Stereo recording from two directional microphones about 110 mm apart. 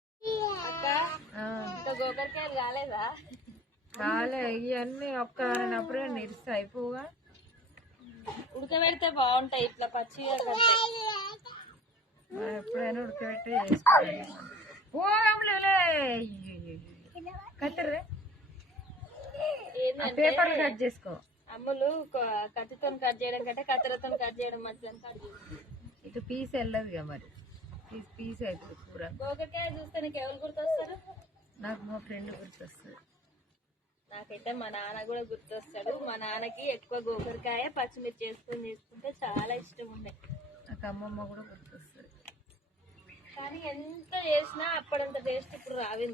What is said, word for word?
గోకరకాయలు కాలేదా? కాలే, ఇవన్నీ ఒక్కనప్పుడు నిరుస్త అయిపోగా ఉడకబెడితే బాగుంటాయి. ఇట్లా పచ్చిగా ఎప్పుడైనా ఉడకబెట్టి చేసుకోవాలి. కత్తెర్రే పేపర్లు కట్ చేసుకో. అమ్ములు కత్తితో కట్ చేయడం కంటే కత్తెరతో కట్ చేయడం మంచిదని కట్ చేసుకో. ఇటు పీస్ వెళ్ళదుగా, మరి పీస్ పీస్ అవుతుంది కూర. గోకరకాయ చూస్తే నీకు ఎవరు గుర్తొస్తారు? నాకు మా ఫ్రెండ్ గుర్తొస్తుంది. నాకైతే మా నాన్న కూడా గుర్తొస్తాడు. మా నాన్నకి ఎక్కువ గోకరకాయ పచ్చిమిర్చి చేసుకొని చేసుకుంటే చాలా ఇష్టం ఉండే. నాకు అమ్మమ్మ కూడా గుర్తొస్తుంది. కానీ ఎంత చేసినా అప్పుడంత టేస్ట్ ఇప్పుడు రావింది.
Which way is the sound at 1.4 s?
20° left (ahead or behind).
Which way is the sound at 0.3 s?
30° left (ahead or behind).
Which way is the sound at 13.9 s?
20° left (ahead or behind).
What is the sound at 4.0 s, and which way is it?
Speech, 10° left (ahead or behind).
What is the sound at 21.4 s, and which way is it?
A man's voice, 80° left.